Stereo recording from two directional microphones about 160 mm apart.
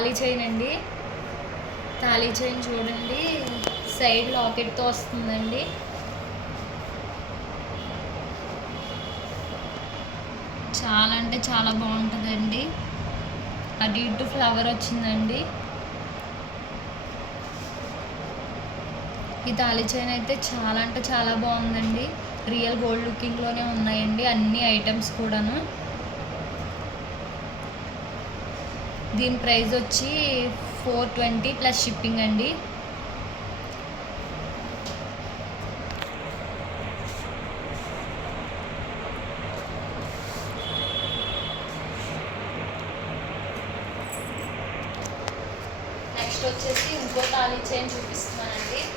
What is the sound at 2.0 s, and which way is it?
A woman's voice, 90° left.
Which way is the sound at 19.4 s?
65° left (ahead or behind).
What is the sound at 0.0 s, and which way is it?
A woman's voice, 80° left.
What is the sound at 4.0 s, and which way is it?
A woman's voice, 75° left (ahead or behind).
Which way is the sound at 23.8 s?
60° left (ahead or behind).